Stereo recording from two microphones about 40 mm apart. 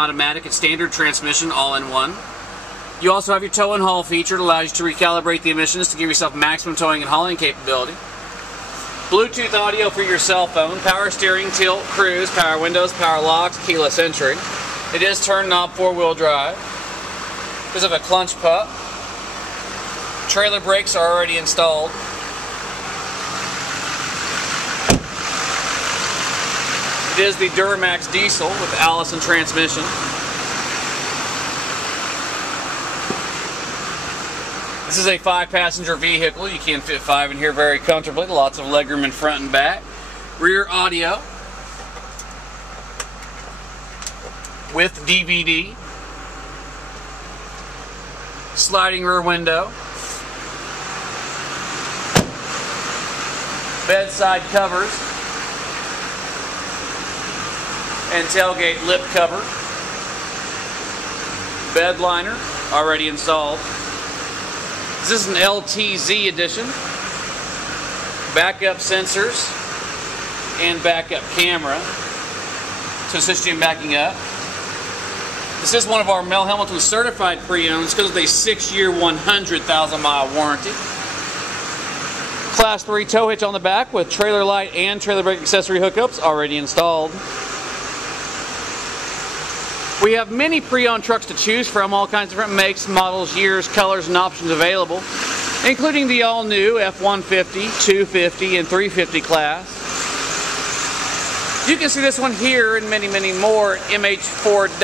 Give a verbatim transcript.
Automatic and standard transmission all in one. You also have your tow and haul feature that allows you to recalibrate the emissions to give yourself maximum towing and hauling capability. Bluetooth audio for your cell phone, power steering, tilt, cruise, power windows, power locks, keyless entry. It is turn knob four-wheel drive. Does have a clutch pup. Trailer brakes are already installed. It is the Duramax diesel with Allison transmission. This is a five-passenger vehicle. You can fit five in here very comfortably. Lots of legroom in front and back. Rear audio with D V D. Sliding rear window. Bedside covers. And tailgate lip cover. Bed liner already installed. This is an L T Z edition. Backup sensors and backup camera to assist you in backing up. This is one of our Mel Hambleton certified pre-owns because of a six-year, one hundred thousand mile warranty. Class three tow hitch on the back with trailer light and trailer brake accessory hookups already installed. We have many pre-owned trucks to choose from, all kinds of different makes, models, years, colors, and options available, including the all-new F one fifty, two fifty, and three fifty class. You can see this one here and many, many more at M H Ford.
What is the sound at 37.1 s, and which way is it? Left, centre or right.
Speech, right.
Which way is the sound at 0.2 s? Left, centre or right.
Left.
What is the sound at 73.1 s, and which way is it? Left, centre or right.
Speech, right.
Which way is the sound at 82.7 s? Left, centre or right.
Right.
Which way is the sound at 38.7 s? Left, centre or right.
Right.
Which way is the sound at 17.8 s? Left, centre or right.
Centre.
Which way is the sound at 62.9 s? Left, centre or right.
Centre.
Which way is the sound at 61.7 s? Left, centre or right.
Right.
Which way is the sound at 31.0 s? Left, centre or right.
Centre.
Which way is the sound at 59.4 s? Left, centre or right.
Right.